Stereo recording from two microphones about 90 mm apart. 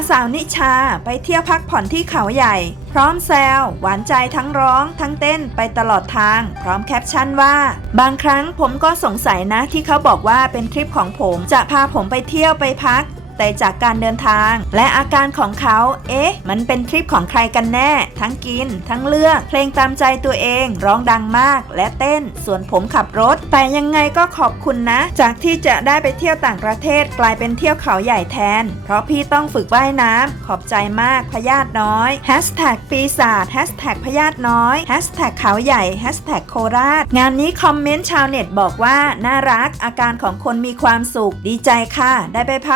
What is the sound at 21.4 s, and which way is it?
A woman's voice, 30° right (ahead or behind).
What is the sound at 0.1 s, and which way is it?
A woman's voice, 25° right (ahead or behind).